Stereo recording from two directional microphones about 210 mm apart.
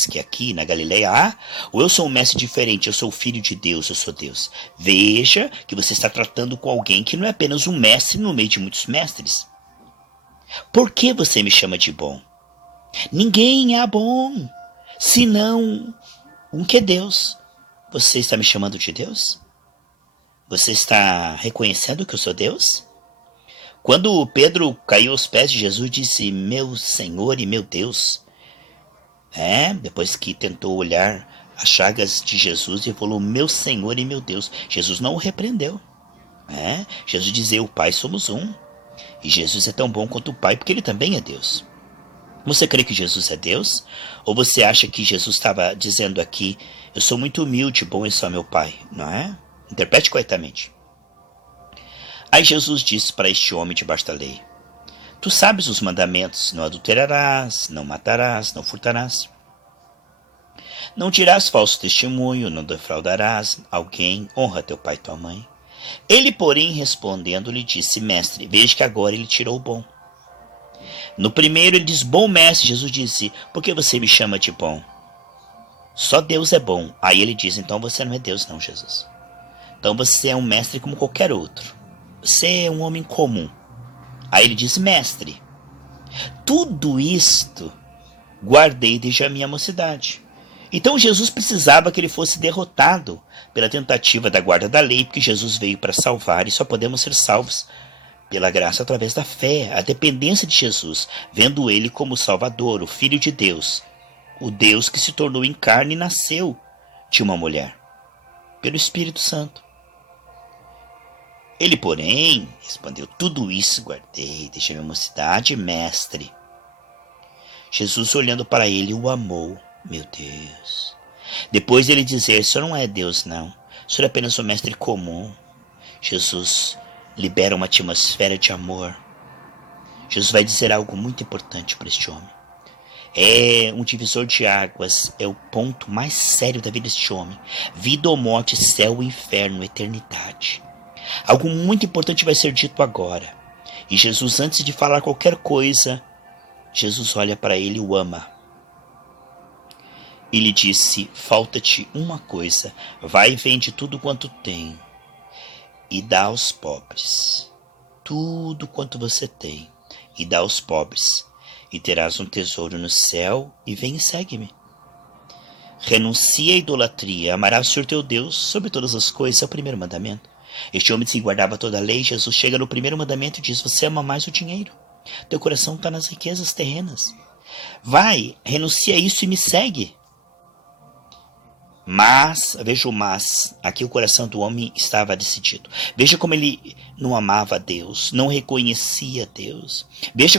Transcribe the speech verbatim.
que aqui na Galileia, ah, ou eu sou um mestre diferente, eu sou filho de Deus, eu sou Deus. Veja que você está tratando com alguém que não é apenas um mestre no meio de muitos mestres. Por que você me chama de bom? Ninguém é bom, senão um que é Deus. Você está me chamando de Deus? Você está reconhecendo que eu sou Deus? Quando Pedro caiu aos pés de Jesus, disse, meu Senhor e meu Deus. É, depois que tentou olhar as chagas de Jesus e falou, meu Senhor e meu Deus. Jesus não o repreendeu. É, Jesus dizia, o Pai somos um. E Jesus é tão bom quanto o Pai, porque ele também é Deus. Você crê que Jesus é Deus? Ou você acha que Jesus estava dizendo aqui, eu sou muito humilde, bom e só meu Pai, não é? Interprete corretamente. Aí Jesus disse para este homem debaixo da lei, tu sabes os mandamentos, não adulterarás, não matarás, não furtarás. Não dirás falso testemunho, não defraudarás alguém, honra teu pai e tua mãe. Ele, porém, respondendo, lhe disse, mestre, veja que agora ele tirou o bom. No primeiro ele diz, bom mestre, Jesus disse, por que você me chama de bom? Só Deus é bom. Aí ele diz, então você não é Deus não, Jesus. Então você é um mestre como qualquer outro. Você é um homem comum. Aí ele diz, mestre, tudo isto guardei desde a minha mocidade. Então Jesus precisava que ele fosse derrotado pela tentativa da guarda da lei, porque Jesus veio para salvar e só podemos ser salvos pela graça através da fé, a dependência de Jesus, vendo ele como o Salvador, o Filho de Deus, o Deus que se tornou em carne e nasceu de uma mulher, pelo Espírito Santo. Ele, porém, respondeu, tudo isso guardei desde a minha mocidade, mestre. Jesus, olhando para ele, o amou. Meu Deus. Depois ele dizer, o senhor não é Deus, não. O senhor é apenas um mestre comum. Jesus libera uma atmosfera de amor. Jesus vai dizer algo muito importante para este homem. É um divisor de águas, é o ponto mais sério da vida deste homem. Vida ou morte, céu e inferno, eternidade. Algo muito importante vai ser dito agora. E Jesus, antes de falar qualquer coisa, Jesus olha para ele e o ama. E lhe disse, falta-te uma coisa, vai e vende tudo quanto tem e dá aos pobres. Tudo quanto você tem e dá aos pobres. E terás um tesouro no céu e vem e segue-me. Renuncia à idolatria, amarás o Senhor teu Deus sobre todas as coisas, é o primeiro mandamento. Este homem se guardava toda a lei, Jesus chega no primeiro mandamento e diz, você ama mais o dinheiro. Teu coração está nas riquezas terrenas. Vai, renuncia a isso e me segue. Mas, veja o mas, aqui o coração do homem estava decidido. Veja como ele não amava a Deus, não reconhecia a Deus. Veja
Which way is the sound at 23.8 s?
20° right (ahead or behind).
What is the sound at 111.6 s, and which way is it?
Speech, 25° right (ahead or behind).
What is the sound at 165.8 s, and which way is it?
Speech, 25° right (ahead or behind).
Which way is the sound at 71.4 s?
25° right (ahead or behind).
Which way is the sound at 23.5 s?
25° right (ahead or behind).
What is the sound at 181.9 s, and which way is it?
Speech, 25° right (ahead or behind).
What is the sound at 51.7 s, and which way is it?
Speech, 25° right (ahead or behind).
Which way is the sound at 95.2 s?
20° right (ahead or behind).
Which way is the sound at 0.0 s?
20° right (ahead or behind).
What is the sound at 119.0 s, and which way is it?
A man's voice, 20° right (ahead or behind).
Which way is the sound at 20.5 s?
25° right (ahead or behind).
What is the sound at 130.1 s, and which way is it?
A man's voice, 20° right (ahead or behind).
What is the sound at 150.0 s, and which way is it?
Speech, 25° right (ahead or behind).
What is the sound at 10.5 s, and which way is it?
Speech, 25° right (ahead or behind).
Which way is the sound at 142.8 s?
25° right (ahead or behind).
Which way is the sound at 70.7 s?
30° right (ahead or behind).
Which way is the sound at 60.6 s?
25° right (ahead or behind).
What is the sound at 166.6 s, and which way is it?
Speech, 25° right (ahead or behind).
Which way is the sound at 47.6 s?
25° right (ahead or behind).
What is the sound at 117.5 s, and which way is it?
Speech, 20° right (ahead or behind).